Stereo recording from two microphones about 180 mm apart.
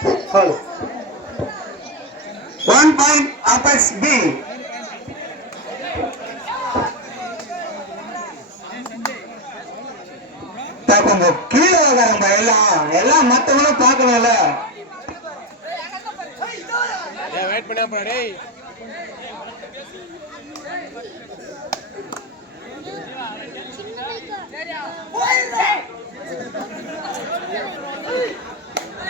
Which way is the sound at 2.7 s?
20° right (ahead or behind).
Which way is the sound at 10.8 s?
70° right (ahead or behind).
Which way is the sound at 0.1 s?
30° left (ahead or behind).